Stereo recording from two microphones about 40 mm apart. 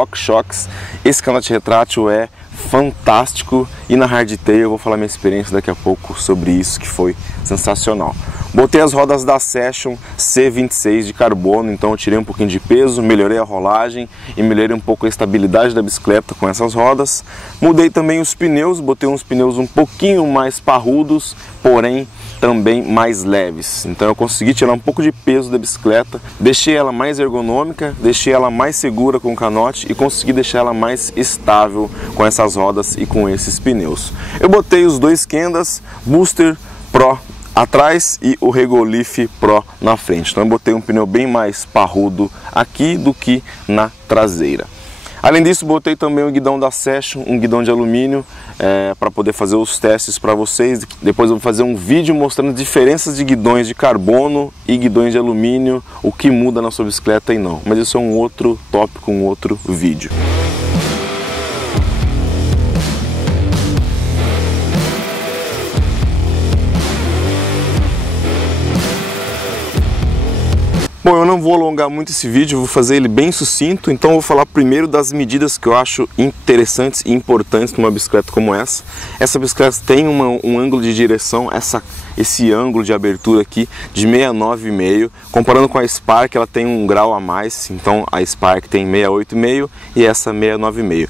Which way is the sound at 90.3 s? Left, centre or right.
Centre.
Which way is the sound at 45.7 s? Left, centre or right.
Right.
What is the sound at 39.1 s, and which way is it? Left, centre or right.
Speech, centre.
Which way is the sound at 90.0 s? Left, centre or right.
Centre.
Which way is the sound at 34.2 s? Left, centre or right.
Centre.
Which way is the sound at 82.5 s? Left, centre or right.
Centre.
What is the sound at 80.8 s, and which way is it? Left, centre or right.
Speech, centre.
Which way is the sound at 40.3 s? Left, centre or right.
Right.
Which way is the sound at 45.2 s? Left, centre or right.
Centre.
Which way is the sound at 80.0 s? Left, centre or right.
Right.